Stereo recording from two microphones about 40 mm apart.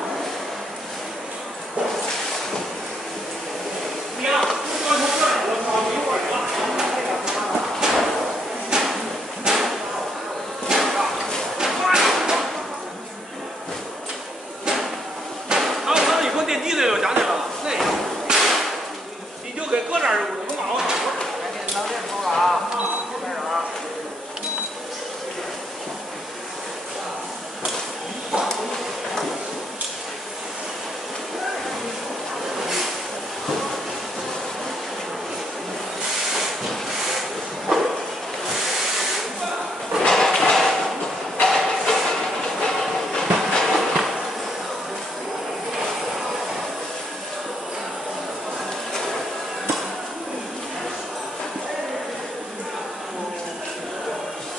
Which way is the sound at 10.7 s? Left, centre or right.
Centre.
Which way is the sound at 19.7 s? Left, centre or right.
Centre.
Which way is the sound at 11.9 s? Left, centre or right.
Centre.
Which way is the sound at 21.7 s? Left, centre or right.
Centre.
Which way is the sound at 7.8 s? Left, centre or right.
Centre.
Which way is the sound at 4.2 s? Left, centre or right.
Centre.